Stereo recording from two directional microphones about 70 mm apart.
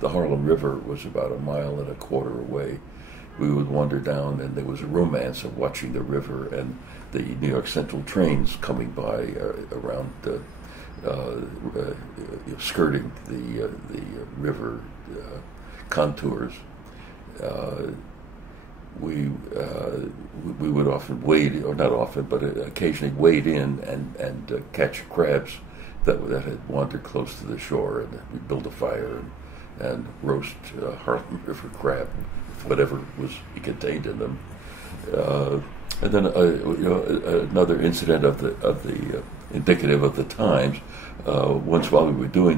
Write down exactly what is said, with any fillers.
The Harlem River was about a mile and a quarter away. We would wander down, and there was a romance of watching the river and the New York Central trains coming by uh, around, uh, uh, uh, skirting the uh, the river uh, contours. Uh, we uh, we would often wade, or not often, but occasionally wade in and and uh, catch crabs that that had wandered close to the shore, and we'd build a fire and, and roast uh, Harlem River crab, whatever was contained in them. Uh, and then, uh, you know, another incident of the of the uh, indicative of the times. Uh, once while we were doing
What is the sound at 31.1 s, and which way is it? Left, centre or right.
Speech, centre.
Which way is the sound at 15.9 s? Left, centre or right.
Right.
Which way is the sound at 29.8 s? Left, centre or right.
Right.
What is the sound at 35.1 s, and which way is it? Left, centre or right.
Speech, right.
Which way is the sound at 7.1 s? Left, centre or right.
Right.